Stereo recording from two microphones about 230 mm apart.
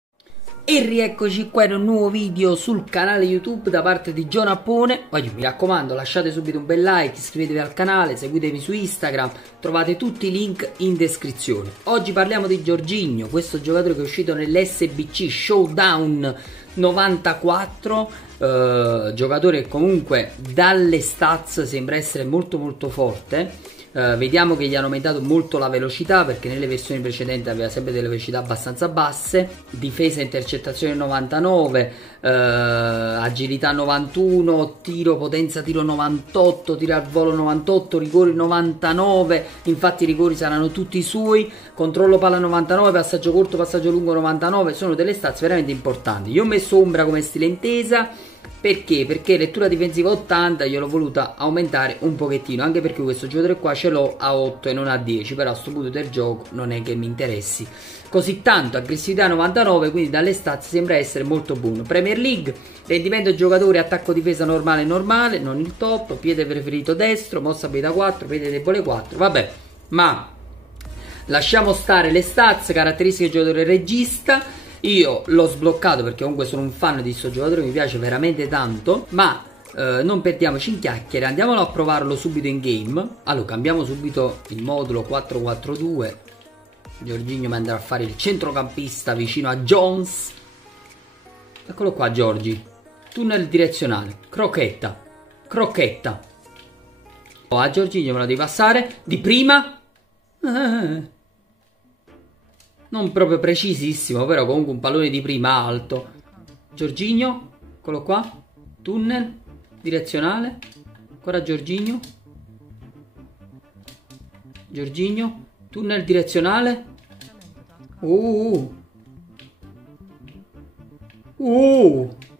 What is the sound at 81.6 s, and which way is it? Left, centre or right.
Speech, centre.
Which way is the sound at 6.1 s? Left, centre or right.
Centre.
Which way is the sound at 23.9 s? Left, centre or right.
Centre.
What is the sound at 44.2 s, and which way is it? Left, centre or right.
Speech, centre.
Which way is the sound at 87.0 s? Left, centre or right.
Centre.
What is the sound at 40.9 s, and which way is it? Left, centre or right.
Speech, centre.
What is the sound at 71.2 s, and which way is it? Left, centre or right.
Speech, centre.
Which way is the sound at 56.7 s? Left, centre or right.
Centre.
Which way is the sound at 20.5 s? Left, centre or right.
Centre.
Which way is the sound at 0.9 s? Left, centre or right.
Centre.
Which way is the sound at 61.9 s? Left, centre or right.
Centre.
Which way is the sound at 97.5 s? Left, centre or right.
Centre.